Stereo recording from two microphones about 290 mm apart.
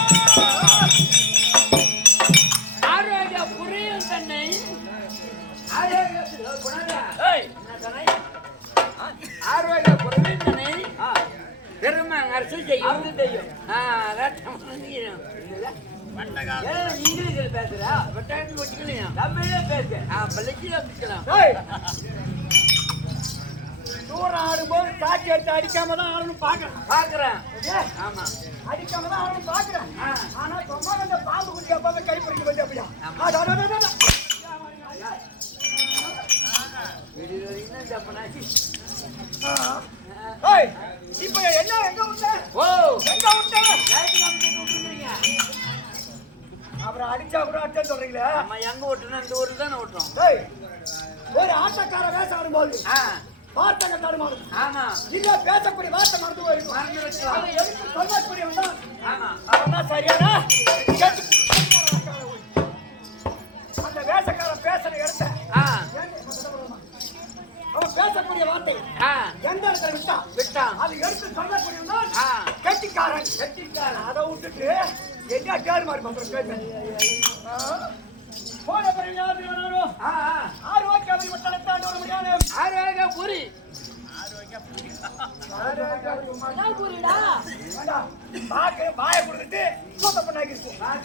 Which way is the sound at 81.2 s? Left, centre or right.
Centre.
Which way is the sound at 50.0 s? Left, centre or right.
Centre.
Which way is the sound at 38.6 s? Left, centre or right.
Centre.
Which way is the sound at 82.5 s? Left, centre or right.
Centre.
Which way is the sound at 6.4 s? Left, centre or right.
Centre.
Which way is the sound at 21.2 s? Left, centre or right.
Centre.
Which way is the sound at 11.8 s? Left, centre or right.
Centre.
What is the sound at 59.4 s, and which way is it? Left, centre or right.
Speech, centre.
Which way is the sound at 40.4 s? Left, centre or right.
Centre.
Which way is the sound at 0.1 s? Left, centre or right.
Centre.